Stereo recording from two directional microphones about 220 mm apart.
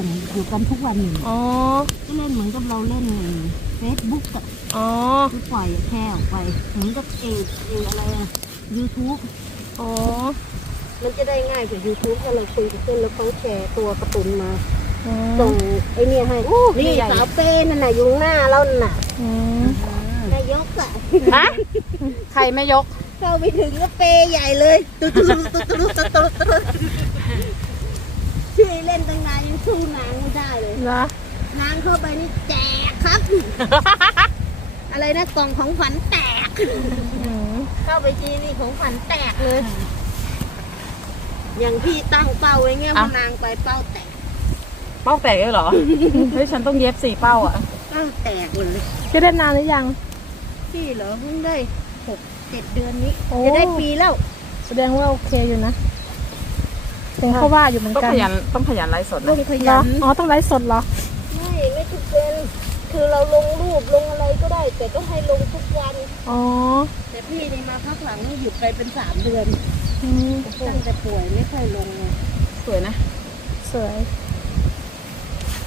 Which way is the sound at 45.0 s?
10° left (ahead or behind).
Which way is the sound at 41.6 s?
50° left (ahead or behind).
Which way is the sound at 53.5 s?
35° left (ahead or behind).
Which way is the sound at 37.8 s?
50° left (ahead or behind).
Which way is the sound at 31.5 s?
50° left (ahead or behind).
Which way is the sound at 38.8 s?
50° left (ahead or behind).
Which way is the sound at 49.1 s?
15° left (ahead or behind).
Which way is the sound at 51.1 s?
40° left (ahead or behind).